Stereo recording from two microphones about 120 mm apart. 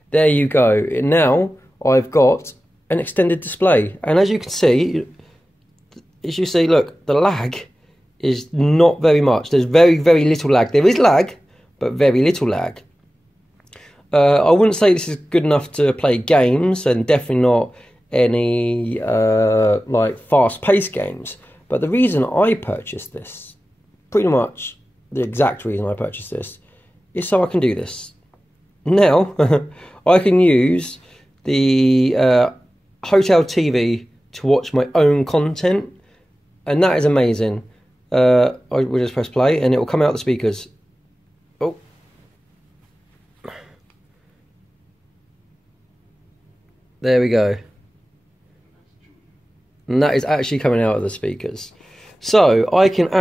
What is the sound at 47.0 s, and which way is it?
Speech, centre (ahead or behind).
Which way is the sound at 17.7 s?
5° left (ahead or behind).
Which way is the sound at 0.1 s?
10° left (ahead or behind).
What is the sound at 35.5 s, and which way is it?
A man's voice, 5° left (ahead or behind).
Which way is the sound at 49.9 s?
Centre (ahead or behind).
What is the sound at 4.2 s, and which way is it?
Speech, centre (ahead or behind).